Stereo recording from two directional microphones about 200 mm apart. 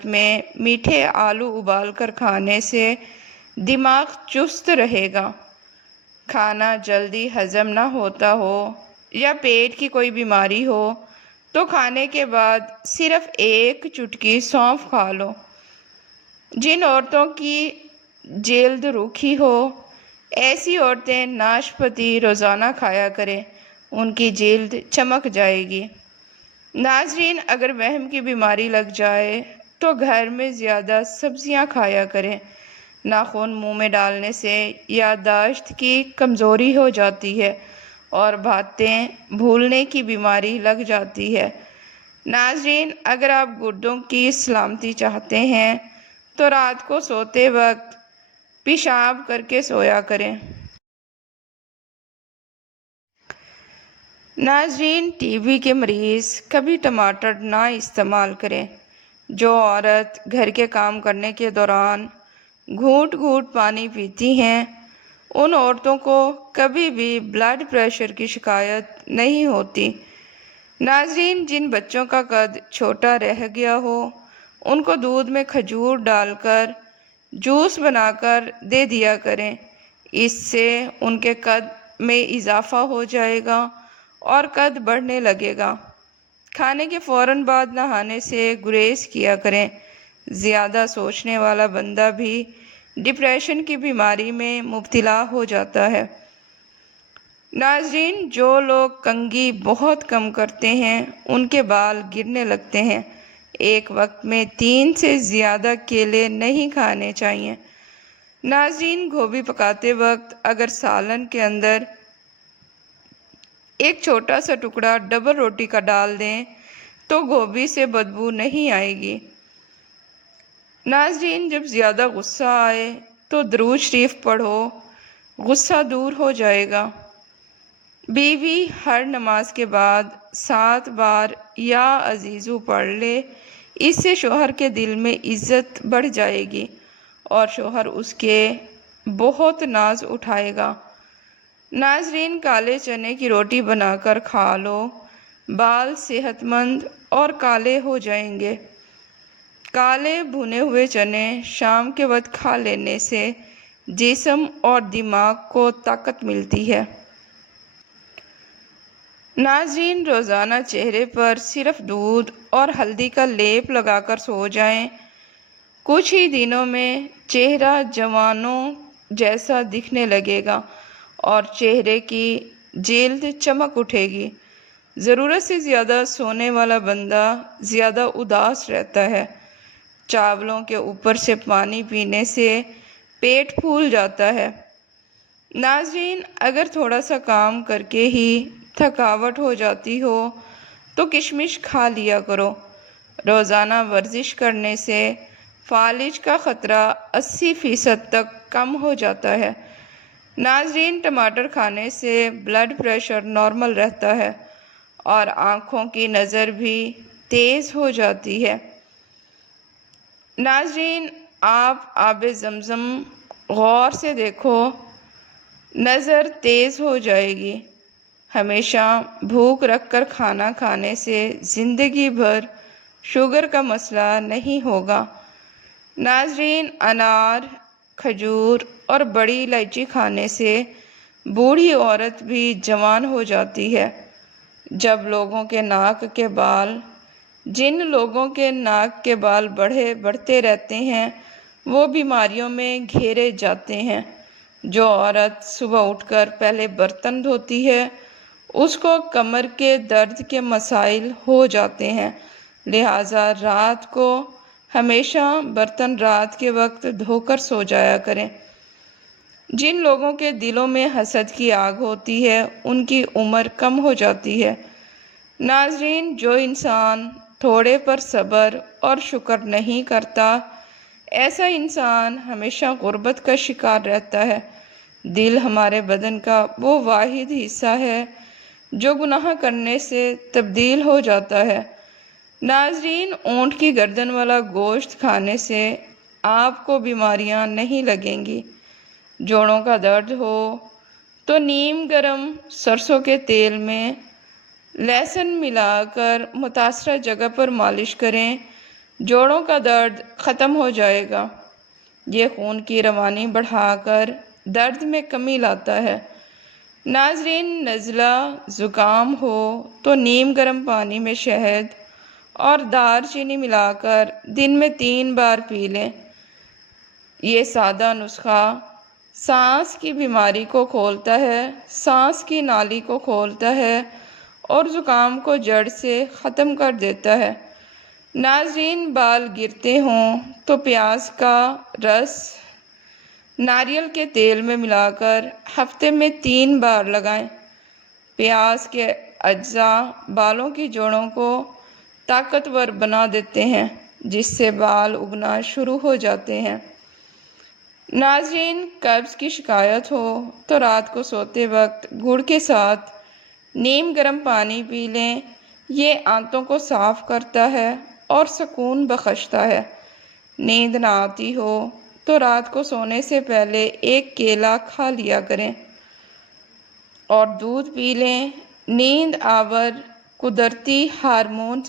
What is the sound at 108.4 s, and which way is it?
Speech, 40° right (ahead or behind).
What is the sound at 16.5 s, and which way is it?
A woman's voice, 35° right (ahead or behind).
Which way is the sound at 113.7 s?
45° right (ahead or behind).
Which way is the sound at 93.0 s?
40° right (ahead or behind).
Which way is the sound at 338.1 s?
30° right (ahead or behind).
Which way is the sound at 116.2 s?
45° right (ahead or behind).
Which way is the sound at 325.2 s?
30° right (ahead or behind).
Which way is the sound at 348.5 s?
25° right (ahead or behind).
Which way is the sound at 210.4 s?
35° right (ahead or behind).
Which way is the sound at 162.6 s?
40° right (ahead or behind).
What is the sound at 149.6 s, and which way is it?
Speech, 40° right (ahead or behind).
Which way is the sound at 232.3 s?
35° right (ahead or behind).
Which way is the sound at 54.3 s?
35° right (ahead or behind).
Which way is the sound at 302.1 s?
30° right (ahead or behind).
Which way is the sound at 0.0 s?
35° right (ahead or behind).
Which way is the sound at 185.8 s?
35° right (ahead or behind).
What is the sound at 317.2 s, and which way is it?
A woman's voice, 30° right (ahead or behind).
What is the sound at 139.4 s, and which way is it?
Speech, 35° right (ahead or behind).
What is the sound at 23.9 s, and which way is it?
A woman's voice, 35° right (ahead or behind).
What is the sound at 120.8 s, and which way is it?
Speech, 40° right (ahead or behind).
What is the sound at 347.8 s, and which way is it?
A woman's voice, 25° right (ahead or behind).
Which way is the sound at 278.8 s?
30° right (ahead or behind).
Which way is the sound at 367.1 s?
25° right (ahead or behind).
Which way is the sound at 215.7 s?
35° right (ahead or behind).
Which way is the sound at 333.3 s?
30° right (ahead or behind).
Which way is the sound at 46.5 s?
40° right (ahead or behind).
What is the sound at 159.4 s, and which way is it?
Speech, 40° right (ahead or behind).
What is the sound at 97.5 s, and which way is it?
Speech, 40° right (ahead or behind).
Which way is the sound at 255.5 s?
30° right (ahead or behind).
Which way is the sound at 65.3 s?
35° right (ahead or behind).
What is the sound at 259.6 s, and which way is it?
A woman's voice, 30° right (ahead or behind).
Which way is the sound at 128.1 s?
40° right (ahead or behind).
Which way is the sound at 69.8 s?
40° right (ahead or behind).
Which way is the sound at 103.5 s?
40° right (ahead or behind).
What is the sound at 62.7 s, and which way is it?
Speech, 40° right (ahead or behind).